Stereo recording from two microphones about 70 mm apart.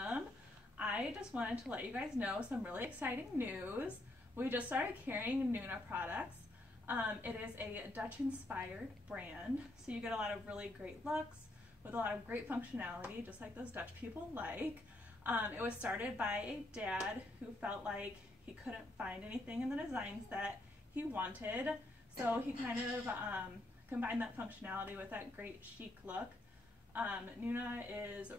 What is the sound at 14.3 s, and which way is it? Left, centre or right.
Music, right.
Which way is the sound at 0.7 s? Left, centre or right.
Centre.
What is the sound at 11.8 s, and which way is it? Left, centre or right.
A woman's voice, right.